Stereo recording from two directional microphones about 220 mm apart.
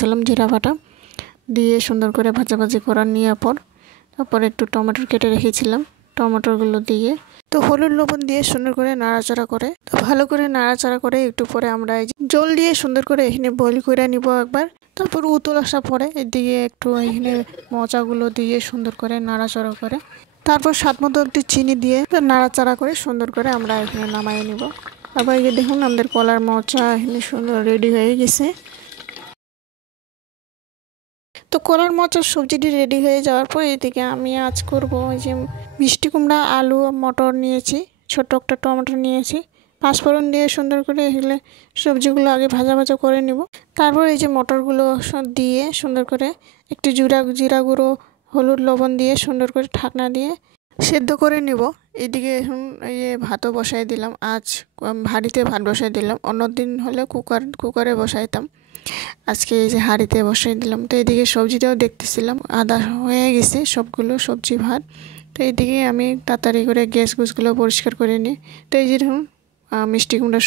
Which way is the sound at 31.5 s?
40° right (ahead or behind).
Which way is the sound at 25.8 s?
40° right (ahead or behind).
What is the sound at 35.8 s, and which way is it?
A woman's voice, 45° right (ahead or behind).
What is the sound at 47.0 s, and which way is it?
A woman's voice, 45° right (ahead or behind).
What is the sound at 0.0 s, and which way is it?
Speech, 45° right (ahead or behind).